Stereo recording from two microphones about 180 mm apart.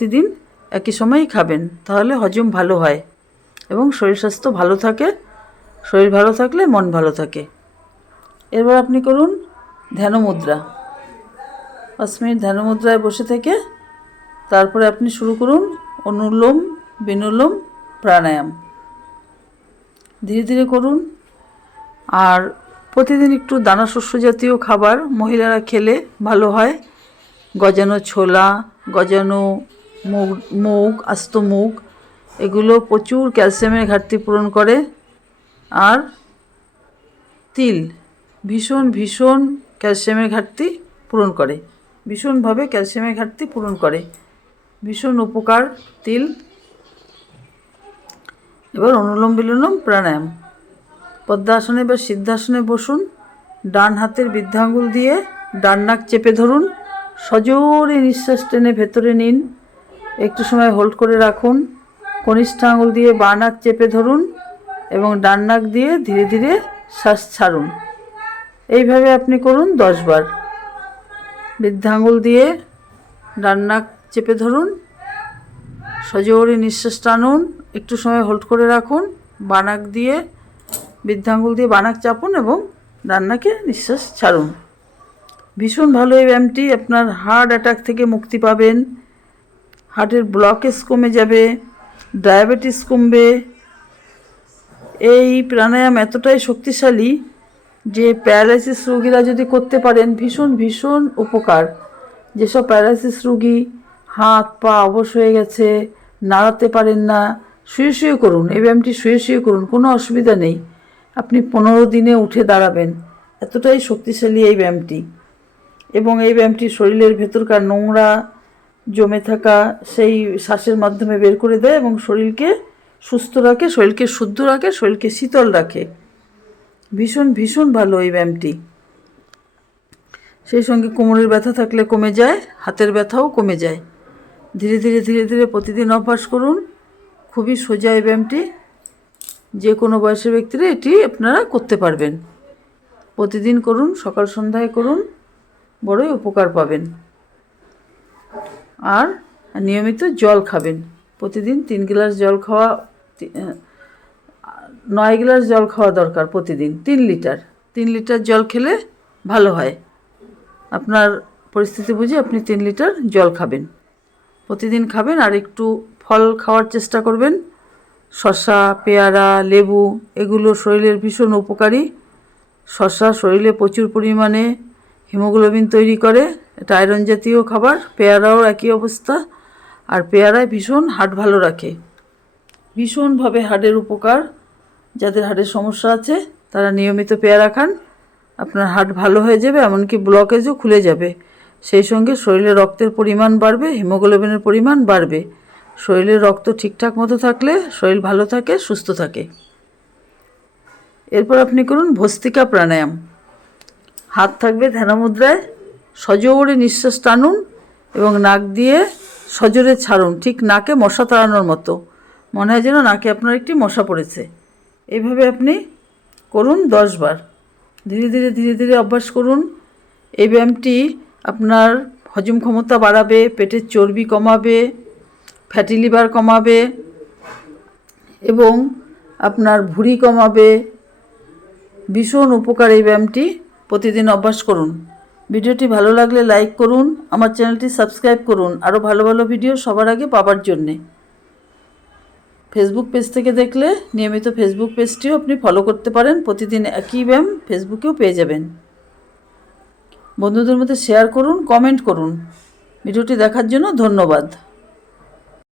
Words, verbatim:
প্রতিদিন একই সময়ই খাবেন, তাহলে হজম ভালো হয় এবং শরীর স্বাস্থ্য ভালো থাকে। শরীর ভালো থাকলে মন ভালো থাকে। এরপর আপনি করুন ধ্যান মুদ্রা। পাঁচ মিনিট ধ্যান মুদ্রায় বসে থেকে তারপরে আপনি শুরু করুন অনুলোম বিনুলোম প্রাণায়াম। ধীরে ধীরে করুন। আর প্রতিদিন একটু দানা শস্য জাতীয় খাবার মহিলারা খেলে ভালো হয়। গজানো ছোলা, গজানো মুগ মুগ আস্ত মুগ, এগুলো প্রচুর ক্যালসিয়ামের ঘাটতি পূরণ করে। আর তিল ভীষণ ভীষণ ক্যালসিয়ামের ঘাটতি পূরণ করে, ভীষণভাবে ক্যালসিয়ামের ঘাটতি পূরণ করে, ভীষণ উপকার তিল। এবার অনুলোম বিলোম প্রাণায়াম। পদ্মাসনে বা সিদ্ধাসনে বসুন। ডান হাতের বৃদ্ধাঙ্গুল দিয়ে ডান নাক চেপে ধরুন। সজোরে নিঃশ্বাস টেনে ভেতরে নিন। একটু সময় হোল্ড করে রাখুন। কনিষ্ঠ আঙুল দিয়ে বাঁ নাক চেপে ধরুন এবং ডান নাক দিয়ে ধীরে ধীরে শ্বাস ছাড়ুন। এইভাবে আপনি করুন দশ বার। বৃদ্ধাঙ্গুল দিয়ে ডান নাক চেপে ধরুন, সজোরে নিঃশ্বাস টানুন, একটু সময় হোল্ড করে রাখুন। বাঁ নাক দিয়ে বৃদ্ধাঙ্গুল দিয়ে বাঁ নাক চাপুন এবং ডান নাকে নিঃশ্বাস ছাড়ুন। ভীষণ ভালো এই ব্যায়ামটি। আপনার হার্ট অ্যাটাক থেকে মুক্তি পাবেন, হার্টের ব্লকেজ কমে যাবে, ডায়াবেটিস কমবে। এই প্রাণায়াম এতটাই শক্তিশালী যে প্যারালাইসিস রোগীরা যদি করতে পারেন ভীষণ ভীষণ উপকার। যেসব প্যারালাইসিস রোগী হাত পা অবশ হয়ে গেছে, নাড়াতে পারেন না, শুয়ে শুয়ে করুন এই ব্যায়ামটি। শুয়ে শুয়ে করুন, কোনো অসুবিধা নেই। আপনি পনেরো দিনে উঠে দাঁড়াবেন, এতটাই শক্তিশালী এই ব্যায়ামটি। এবং এই ব্যায়ামটি শরীরের ভেতরকার নোংরা জমে থাকা সেই শ্বাসের মাধ্যমে বের করে দেয় এবং শরীরকে সুস্থ রাখে, শরীরকে শুদ্ধ রাখে, শরীরকে শীতল রাখে। ভীষণ ভীষণ ভালো এই ব্যায়ামটি। সেই সঙ্গে কোমরের ব্যথা থাকলে কমে যায়, হাতের ব্যথাও কমে যায়। ধীরে ধীরে ধীরে ধীরে প্রতিদিন অভ্যাস করুন। খুবই সোজা এই ব্যায়ামটি, যে কোনো বয়সের ব্যক্তিরা এটি আপনারা করতে পারবেন। প্রতিদিন করুন, সকাল সন্ধ্যায় করুন, বড়ই উপকার পাবেন। আর নিয়মিত জল খাবেন। প্রতিদিন তিন গ্লাস জল খাওয়া, নয় গ্লাস জল খাওয়া দরকার প্রতিদিন। তিন লিটার তিন লিটার জল খেলে ভালো হয়। আপনার পরিস্থিতি বুঝে আপনি তিন লিটার জল খাবেন, প্রতিদিন খাবেন। আর একটু ফল খাওয়ার চেষ্টা করবেন। শসা, পেয়ারা, লেবু এগুলো শরীরের ভীষণ উপকারী। শসা শরীরে প্রচুর পরিমাণে হিমোগ্লোবিন তৈরি করে, এটা আয়রন জাতীয় খাবার। পেয়ারাও একই অবস্থা। আর পেয়ারায় ভীষণ হার্ট ভালো রাখে, ভীষণভাবে হার্টের উপকার। যাদের হার্টের সমস্যা আছে তারা নিয়মিত পেয়ারা খান, আপনার হার্ট ভালো হয়ে যাবে, এমনকি ব্লকেজও খুলে যাবে। সেই সঙ্গে শরীরে রক্তের পরিমাণ বাড়বে, হিমোগ্লোবিনের পরিমাণ বাড়বে। শরীরের রক্ত ঠিকঠাক মতো থাকলে শরীর ভালো থাকে, সুস্থ থাকে। এরপর আপনি করুন ভস্ত্রিকা প্রাণায়াম। হাত থাকবে ধ্যান মুদ্রায়, সজোরে নিঃশ্বাস টানুন এবং নাক দিয়ে সজোরে ছাড়ুন, ঠিক নাকে মশা তাড়ানোর মতো। মনে হয় যেন নাকে আপনার একটি মশা পড়েছে। এইভাবে আপনি করুন দশ বার। ধীরে ধীরে ধীরে ধীরে অভ্যাস করুন। এই ব্যায়ামটি আপনার হজম ক্ষমতা বাড়াবে, পেটের চর্বি কমাবে, ফ্যাটি লিভার কমাবে এবং আপনার ভুঁড়ি কমাবে। ভীষণ উপকার এই ব্যায়ামটি। প্রতিদিন অভ্যাস করুন। ভিডিওটি ভালো লাগলে লাইক করুন, আমার চ্যানেলটি সাবস্ক্রাইব করুন আরও ভালো ভালো ভিডিও সবার আগে পাবার জন্যে। ফেসবুক পেজ থেকে দেখলে নিয়মিত ফেসবুক পেজটিও আপনি ফলো করতে পারেন। প্রতিদিন একই ব্যায়াম ফেসবুকেও পেয়ে যাবেন। বন্ধুদের মধ্যে শেয়ার করুন, কমেন্ট করুন। ভিডিওটি দেখার জন্য ধন্যবাদ।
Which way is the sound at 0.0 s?
10° left (ahead or behind).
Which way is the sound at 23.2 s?
5° left (ahead or behind).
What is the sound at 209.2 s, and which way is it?
Speech, 10° right (ahead or behind).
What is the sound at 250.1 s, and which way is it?
A woman's voice, 5° right (ahead or behind).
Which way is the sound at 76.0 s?
Centre (ahead or behind).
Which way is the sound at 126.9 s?
15° left (ahead or behind).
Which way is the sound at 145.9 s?
5° right (ahead or behind).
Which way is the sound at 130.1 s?
10° left (ahead or behind).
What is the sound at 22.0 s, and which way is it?
Speech, centre (ahead or behind).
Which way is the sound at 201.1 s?
10° left (ahead or behind).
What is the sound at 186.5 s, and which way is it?
Speech, 10° right (ahead or behind).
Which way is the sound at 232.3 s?
15° right (ahead or behind).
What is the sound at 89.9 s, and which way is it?
Speech, 5° left (ahead or behind).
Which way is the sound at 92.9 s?
5° left (ahead or behind).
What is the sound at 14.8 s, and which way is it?
Speech, centre (ahead or behind).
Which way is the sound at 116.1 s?
15° left (ahead or behind).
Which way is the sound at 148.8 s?
5° left (ahead or behind).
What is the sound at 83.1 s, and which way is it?
Speech, 10° left (ahead or behind).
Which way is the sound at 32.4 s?
5° left (ahead or behind).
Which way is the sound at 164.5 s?
5° left (ahead or behind).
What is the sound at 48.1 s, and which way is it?
Speech, 10° left (ahead or behind).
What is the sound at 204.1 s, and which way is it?
Speech, 5° left (ahead or behind).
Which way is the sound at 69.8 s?
10° left (ahead or behind).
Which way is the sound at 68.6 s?
5° left (ahead or behind).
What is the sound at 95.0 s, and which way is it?
Speech, 5° left (ahead or behind).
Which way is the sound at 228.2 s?
10° right (ahead or behind).